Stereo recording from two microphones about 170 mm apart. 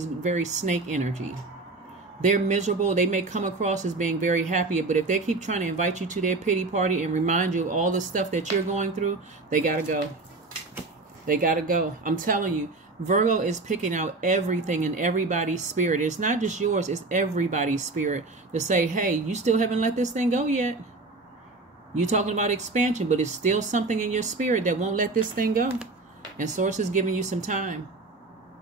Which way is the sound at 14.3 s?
45° right (ahead or behind).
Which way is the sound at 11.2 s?
55° right (ahead or behind).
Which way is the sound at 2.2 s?
45° right (ahead or behind).